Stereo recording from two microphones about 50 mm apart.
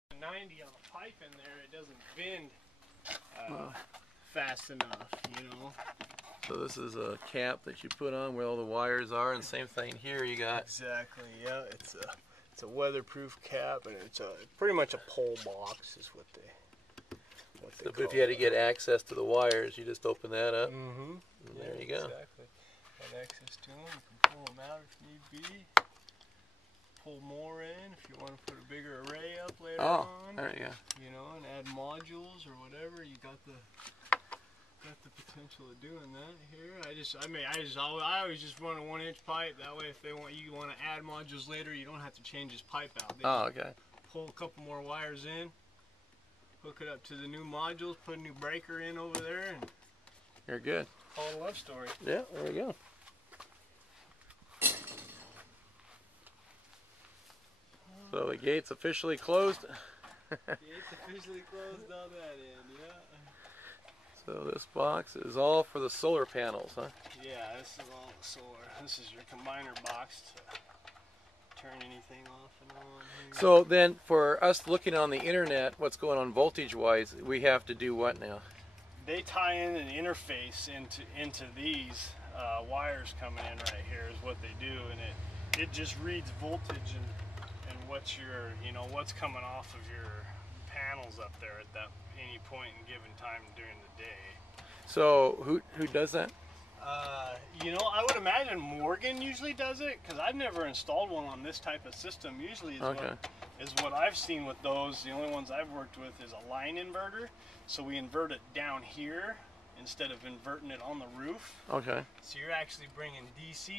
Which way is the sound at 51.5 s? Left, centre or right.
Centre.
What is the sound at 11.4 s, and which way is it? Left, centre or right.
Speech, right.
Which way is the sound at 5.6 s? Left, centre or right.
Centre.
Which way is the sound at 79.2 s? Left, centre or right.
Centre.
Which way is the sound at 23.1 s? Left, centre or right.
Centre.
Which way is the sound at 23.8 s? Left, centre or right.
Centre.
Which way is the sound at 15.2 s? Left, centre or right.
Centre.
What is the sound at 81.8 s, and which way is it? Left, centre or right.
Speech, centre.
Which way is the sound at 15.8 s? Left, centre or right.
Right.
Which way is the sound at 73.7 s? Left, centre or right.
Right.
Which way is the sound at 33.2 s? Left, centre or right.
Centre.